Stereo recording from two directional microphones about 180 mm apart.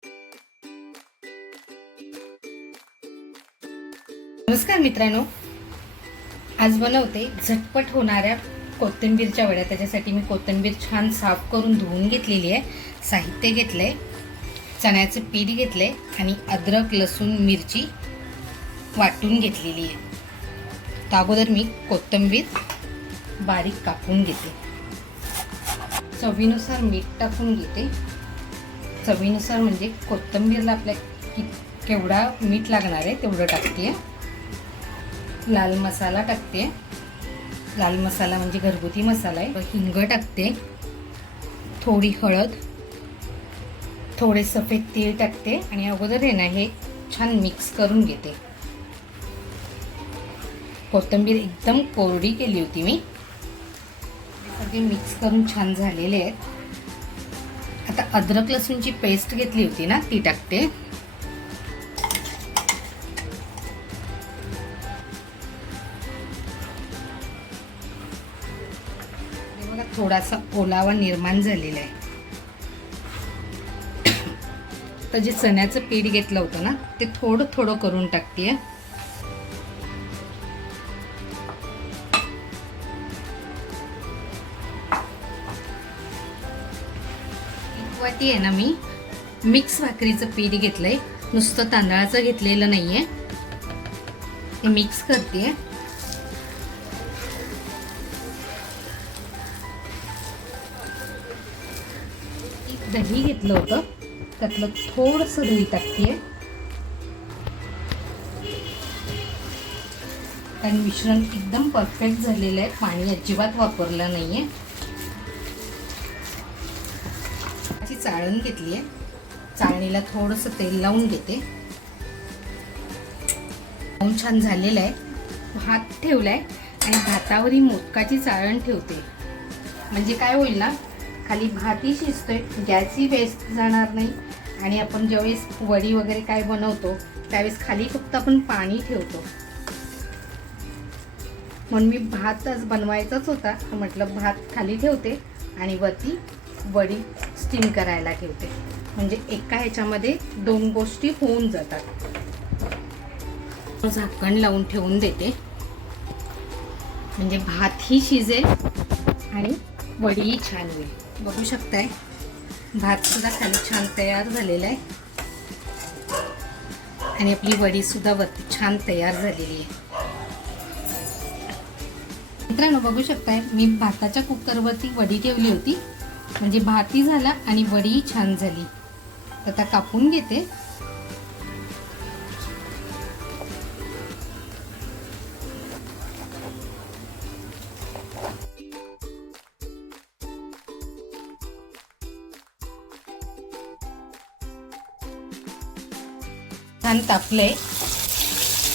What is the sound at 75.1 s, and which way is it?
A woman's voice, 70° left (ahead or behind).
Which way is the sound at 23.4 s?
75° left (ahead or behind).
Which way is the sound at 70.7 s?
60° left (ahead or behind).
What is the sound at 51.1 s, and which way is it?
A woman's voice, 65° left (ahead or behind).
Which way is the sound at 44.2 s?
70° left (ahead or behind).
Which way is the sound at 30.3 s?
65° left (ahead or behind).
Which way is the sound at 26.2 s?
80° left.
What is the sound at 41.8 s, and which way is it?
Dishes, 55° left (ahead or behind).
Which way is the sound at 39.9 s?
60° left (ahead or behind).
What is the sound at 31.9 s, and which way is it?
Dishes, 65° left (ahead or behind).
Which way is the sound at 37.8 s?
65° left (ahead or behind).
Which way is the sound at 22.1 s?
55° left (ahead or behind).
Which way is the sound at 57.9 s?
50° left (ahead or behind).